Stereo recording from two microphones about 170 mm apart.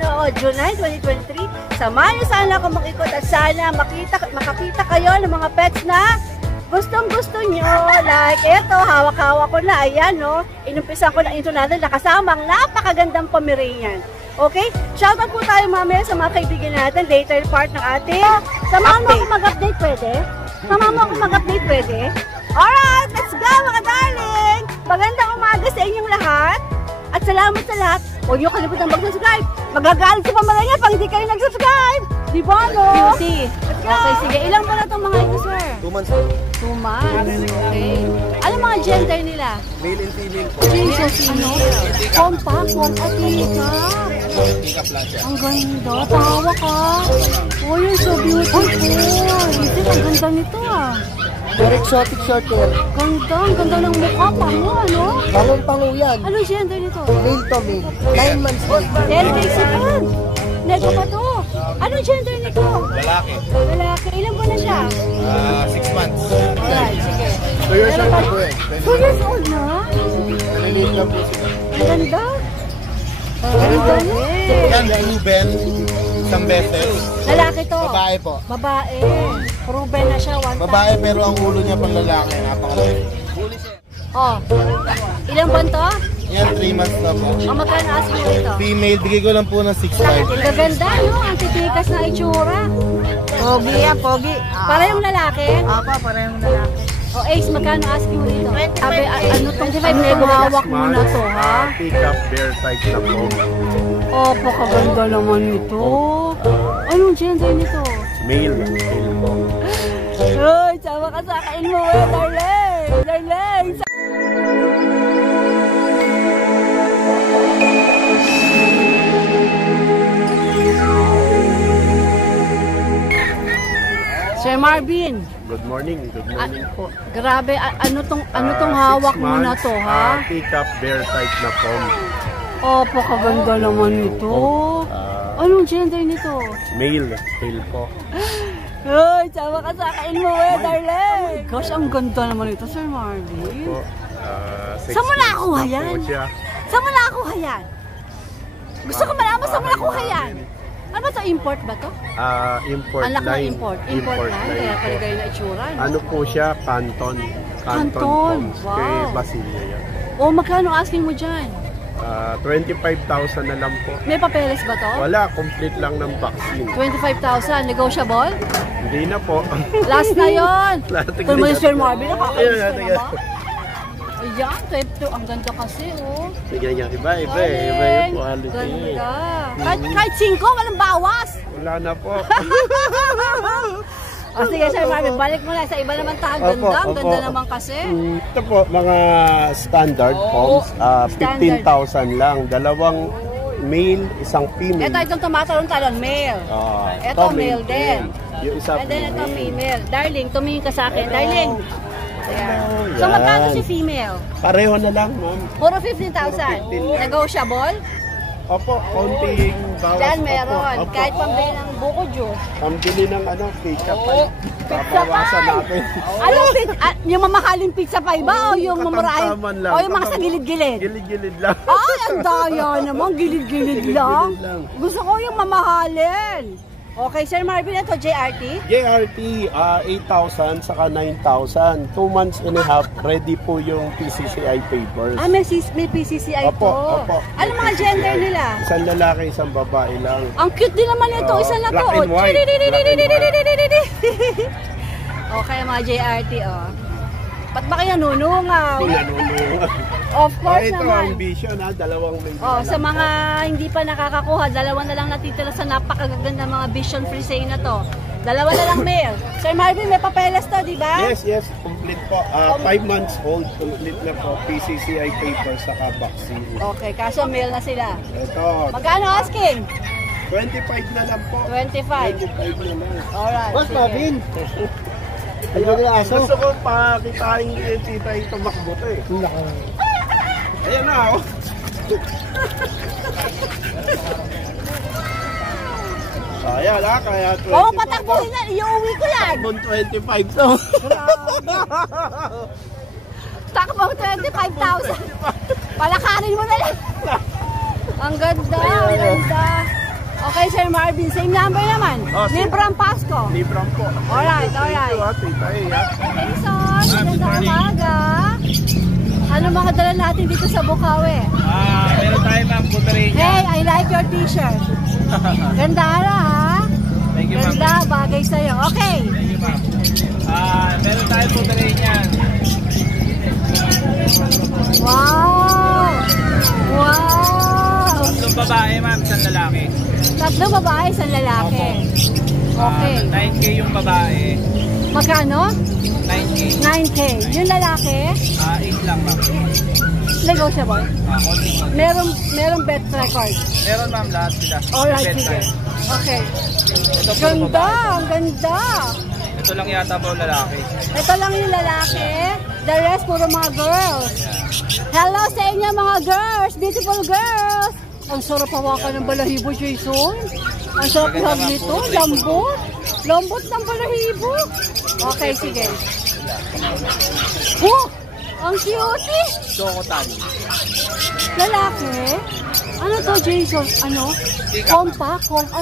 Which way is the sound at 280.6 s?
40° right (ahead or behind).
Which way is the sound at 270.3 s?
55° left (ahead or behind).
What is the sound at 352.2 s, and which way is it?
Speech, centre (ahead or behind).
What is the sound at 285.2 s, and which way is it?
Music, centre (ahead or behind).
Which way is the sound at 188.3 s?
40° left (ahead or behind).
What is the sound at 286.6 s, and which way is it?
Speech, 45° left (ahead or behind).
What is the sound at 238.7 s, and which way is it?
Speech, 50° right (ahead or behind).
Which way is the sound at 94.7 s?
Centre (ahead or behind).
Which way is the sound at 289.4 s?
30° left (ahead or behind).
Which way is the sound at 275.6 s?
35° left (ahead or behind).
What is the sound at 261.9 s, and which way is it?
Speech, 50° left (ahead or behind).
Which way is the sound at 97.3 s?
5° left (ahead or behind).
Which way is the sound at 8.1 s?
Centre (ahead or behind).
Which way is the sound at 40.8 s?
Centre (ahead or behind).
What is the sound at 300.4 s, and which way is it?
Speech, 5° left (ahead or behind).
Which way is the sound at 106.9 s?
10° left (ahead or behind).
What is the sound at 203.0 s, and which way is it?
Speech, 50° left (ahead or behind).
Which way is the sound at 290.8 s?
45° left (ahead or behind).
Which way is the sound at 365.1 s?
5° right (ahead or behind).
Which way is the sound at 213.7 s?
60° left (ahead or behind).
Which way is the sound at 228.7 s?
45° right (ahead or behind).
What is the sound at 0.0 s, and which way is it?
A woman's voice, centre (ahead or behind).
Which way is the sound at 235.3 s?
5° right (ahead or behind).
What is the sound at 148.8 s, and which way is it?
Speech, centre (ahead or behind).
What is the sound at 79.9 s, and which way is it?
Speech, centre (ahead or behind).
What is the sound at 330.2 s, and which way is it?
Speech, centre (ahead or behind).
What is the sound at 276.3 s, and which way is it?
Speech, 15° right (ahead or behind).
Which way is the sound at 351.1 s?
Centre (ahead or behind).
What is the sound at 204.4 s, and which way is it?
Speech, 50° left (ahead or behind).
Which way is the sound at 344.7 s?
10° right (ahead or behind).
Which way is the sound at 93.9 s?
20° right (ahead or behind).